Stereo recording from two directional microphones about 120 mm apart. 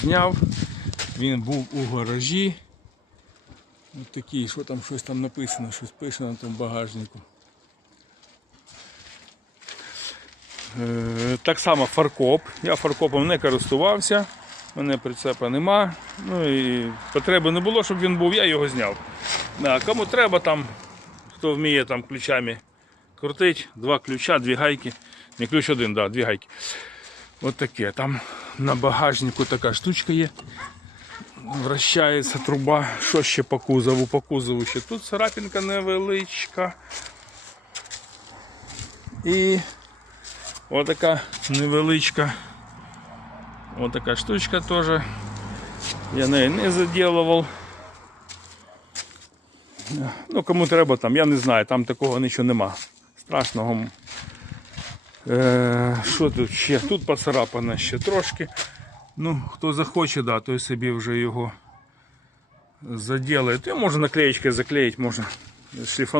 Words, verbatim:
Зняв, він був у гаражі. Ось такий, що там, щось там написано, щось пише на тому багажнику. Е, так само фаркоп. Я фаркопом не користувався, у мене прицепа нема. Ну і потреби не було, щоб він був, я його зняв. А кому треба, там, хто вміє там ключами крутить, два ключа, дві гайки. Не ключ один, да, дві гайки. Ось таке. Там на багажнику така штучка є. Вращається труба. Що ще по кузову? По кузову ще тут царапинка невеличка. І ось така невеличка. Ось така штучка теж. Я неї не заділував. Ну, кому треба там, я не знаю, там такого нічого нема. Страшного. Е, що тут ще? Тут поцарапано ще трошки. Ну, хто захоче, да, той собі вже його заділить. І можна наклеєчкою заклеїти, можна шліфанути.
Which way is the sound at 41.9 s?
10° right (ahead or behind).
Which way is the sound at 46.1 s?
20° right (ahead or behind).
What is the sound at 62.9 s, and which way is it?
Speech, 25° right (ahead or behind).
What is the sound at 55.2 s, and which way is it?
Speech, 15° right (ahead or behind).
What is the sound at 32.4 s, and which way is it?
Speech, 15° left (ahead or behind).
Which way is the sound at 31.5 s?
40° left (ahead or behind).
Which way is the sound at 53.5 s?
35° right (ahead or behind).